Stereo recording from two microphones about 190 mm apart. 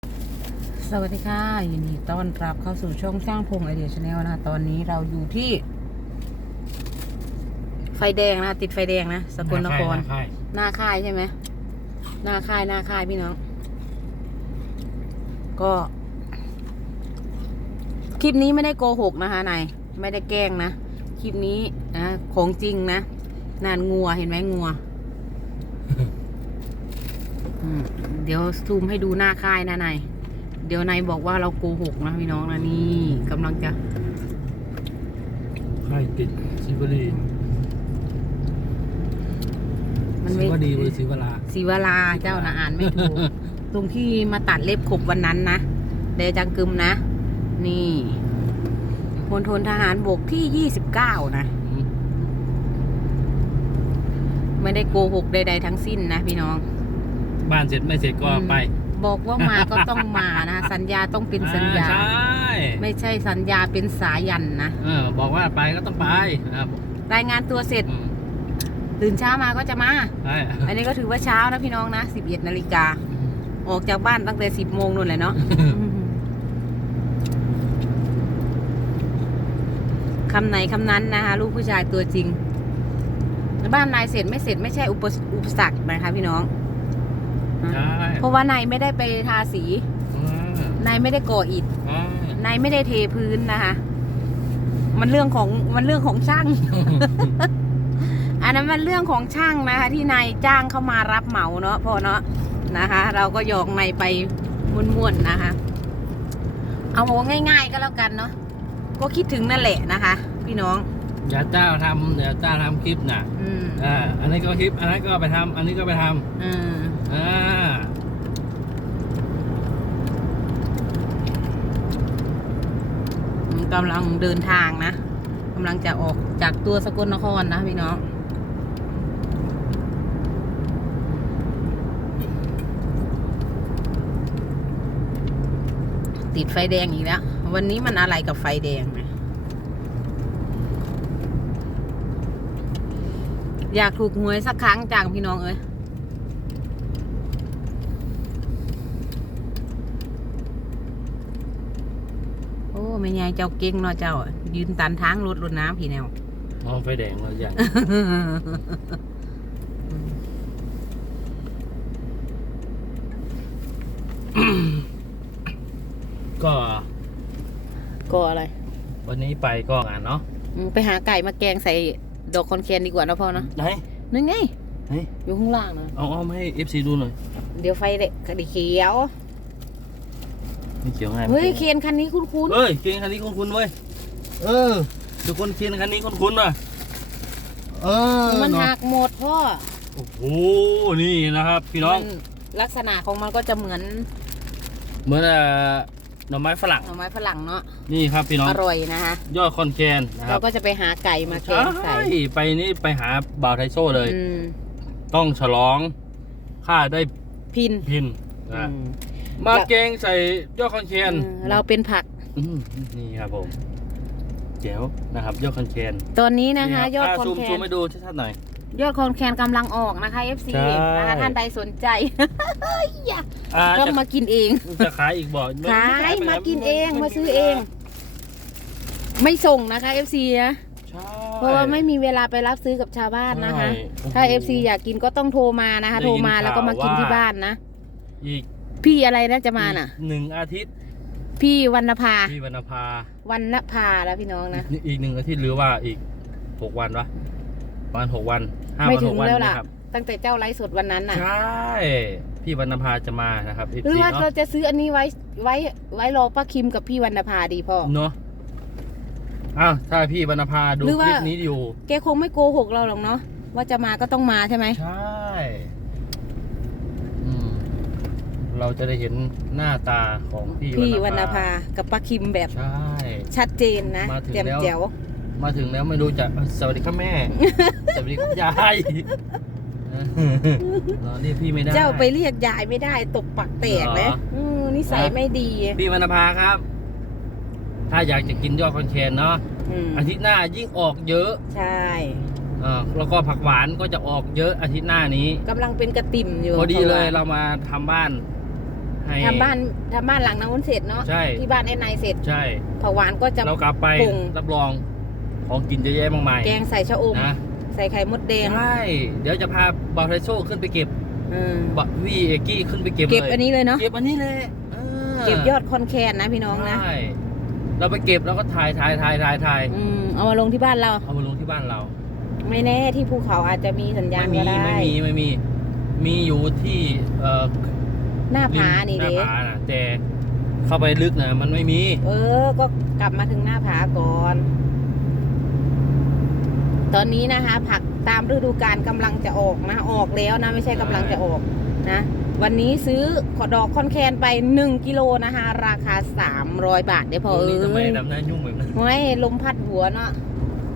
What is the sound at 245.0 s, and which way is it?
Speech, 50° right (ahead or behind).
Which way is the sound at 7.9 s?
20° left (ahead or behind).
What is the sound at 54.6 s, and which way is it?
A woman's voice, 5° left (ahead or behind).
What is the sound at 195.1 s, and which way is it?
Speech, 60° left (ahead or behind).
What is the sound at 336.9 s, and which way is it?
Speech, 40° left (ahead or behind).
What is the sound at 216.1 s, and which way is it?
Speech, 50° left (ahead or behind).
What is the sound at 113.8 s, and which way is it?
Speech, 55° left (ahead or behind).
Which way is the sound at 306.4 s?
50° left (ahead or behind).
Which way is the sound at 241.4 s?
55° left (ahead or behind).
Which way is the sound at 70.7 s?
5° left (ahead or behind).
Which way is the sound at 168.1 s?
40° left (ahead or behind).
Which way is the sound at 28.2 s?
5° left (ahead or behind).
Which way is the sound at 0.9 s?
15° right (ahead or behind).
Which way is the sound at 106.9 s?
10° right (ahead or behind).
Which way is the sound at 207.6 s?
40° left (ahead or behind).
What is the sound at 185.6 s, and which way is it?
Speech, 5° left (ahead or behind).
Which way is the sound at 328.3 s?
45° left (ahead or behind).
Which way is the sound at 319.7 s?
40° left (ahead or behind).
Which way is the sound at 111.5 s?
55° left (ahead or behind).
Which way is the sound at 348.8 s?
45° left (ahead or behind).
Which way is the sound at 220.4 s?
45° left (ahead or behind).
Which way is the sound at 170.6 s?
45° left (ahead or behind).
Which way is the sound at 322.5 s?
40° left (ahead or behind).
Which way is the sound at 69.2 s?
5° right (ahead or behind).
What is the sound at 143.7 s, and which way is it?
Speech, centre (ahead or behind).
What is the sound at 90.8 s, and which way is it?
Speech, 20° left (ahead or behind).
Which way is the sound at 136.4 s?
Centre (ahead or behind).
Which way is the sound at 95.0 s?
5° left (ahead or behind).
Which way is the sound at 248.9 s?
45° left (ahead or behind).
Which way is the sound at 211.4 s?
40° left (ahead or behind).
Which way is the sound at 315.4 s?
45° left (ahead or behind).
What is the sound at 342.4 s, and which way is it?
Speech, 45° left (ahead or behind).